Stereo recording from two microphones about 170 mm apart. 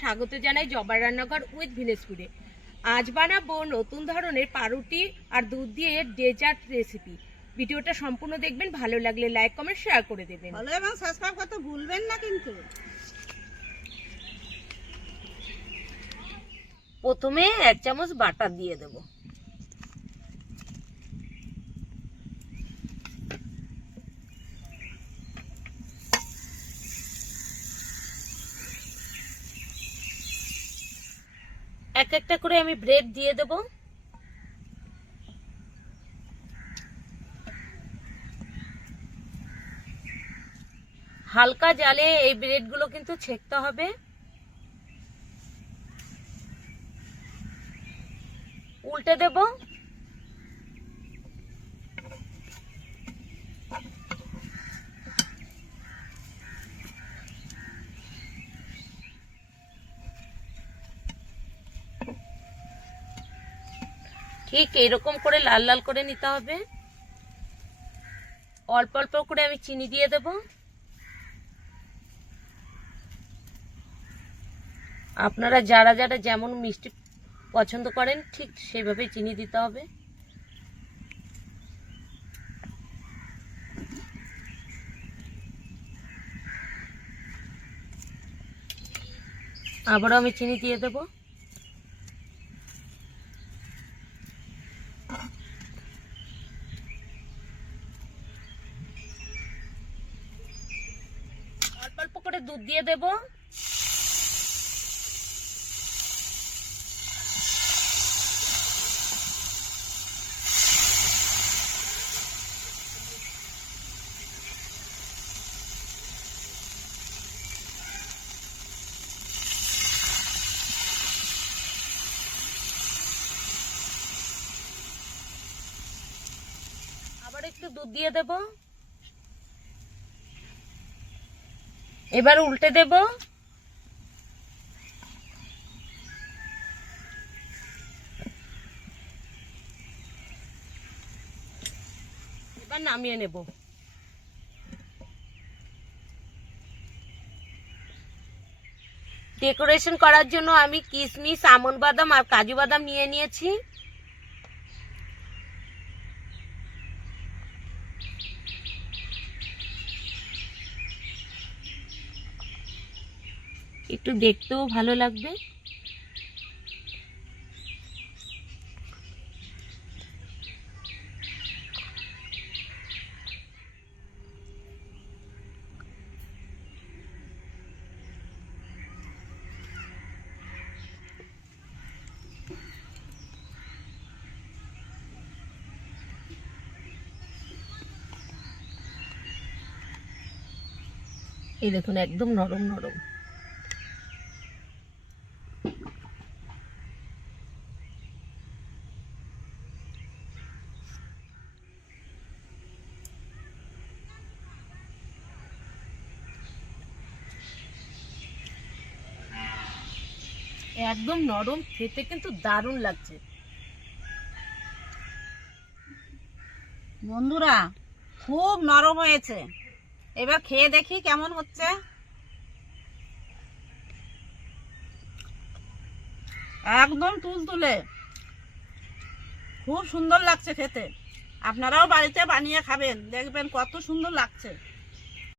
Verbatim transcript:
স্বাগত জানাই জবার রান্নাঘর উইথ ভিলেজ ফুডে। আজ বানাবো নতুন ধরনের পাউরুটি আর দুধ দিয়ে ডেজার্ট রেসিপি। ভিডিওটা সম্পূর্ণ দেখবেন, ভালো লাগলে লাইক কমেন্ট শেয়ার করে দেবেন, ফলো এবং সাবস্ক্রাইব করতে ভুলবেন না কিন্তু। প্রথমে এক চামচ বাটার দিয়ে দেব, এক একটা করে আমি ব্রেড দিয়ে দেব, হালকা জালে এই ব্রেড গুলো কিন্তু ছেঁকতে হবে। উল্টে দেব, ঠিক এরকম করে লাল লাল করে নিতে হবে। অল্প অল্প করে আমি চিনি দিয়ে দেব, আপনারা যারা যারা যেমন মিষ্টি পছন্দ করেন ঠিক সেভাবে চিনি দিতে হবে। আবারও আমি চিনি দিয়ে দেব, অল্প অল্প করে দুধ দিয়ে দেব, আবার একটু দুধ দিয়ে দেব, এবার উল্টে দেব, এবার নামিয়ে নেব। ডেকোরেশন করার জন্য আমি কিশমিশ, আমন্ড বাদাম আর কাজু বাদাম নিয়ে নিয়েছি। একটু দেখতেও ভালো লাগবে। এই দেখুন একদম নরম নরম। একদম নরম, খেতে কিন্তু দারুণ লাগছে। বন্ধুরা খুব নরম হয়েছে, এবার খেয়ে দেখি কেমন হচ্ছে। একদম তুলতুলে, খুব সুন্দর লাগছে খেতে। আপনারাও বাড়িতে বানিয়ে খাবেন, দেখবেন কত সুন্দর লাগছে।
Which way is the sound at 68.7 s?
Centre (ahead or behind).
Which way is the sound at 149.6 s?
Centre (ahead or behind).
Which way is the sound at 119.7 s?
10° left (ahead or behind).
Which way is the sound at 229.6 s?
10° right (ahead or behind).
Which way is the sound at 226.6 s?
5° left (ahead or behind).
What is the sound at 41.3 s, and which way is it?
Speech, centre (ahead or behind).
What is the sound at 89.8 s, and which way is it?
Speech, 10° right (ahead or behind).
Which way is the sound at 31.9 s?
Centre (ahead or behind).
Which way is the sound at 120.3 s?
Centre (ahead or behind).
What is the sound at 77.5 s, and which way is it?
Speech, centre (ahead or behind).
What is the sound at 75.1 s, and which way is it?
Speech, 5° right (ahead or behind).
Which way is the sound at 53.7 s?
Centre (ahead or behind).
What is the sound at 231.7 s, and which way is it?
A man's voice, 10° left (ahead or behind).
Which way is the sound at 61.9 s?
Centre (ahead or behind).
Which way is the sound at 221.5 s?
15° right (ahead or behind).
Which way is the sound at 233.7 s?
5° right (ahead or behind).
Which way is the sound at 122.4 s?
10° left (ahead or behind).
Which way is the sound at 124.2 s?
Centre (ahead or behind).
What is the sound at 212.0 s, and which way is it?
Speech, centre (ahead or behind).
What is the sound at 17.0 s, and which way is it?
Speech, 10° left (ahead or behind).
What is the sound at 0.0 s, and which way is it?
Speech, centre (ahead or behind).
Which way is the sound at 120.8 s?
5° left (ahead or behind).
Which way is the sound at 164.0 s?
10° right (ahead or behind).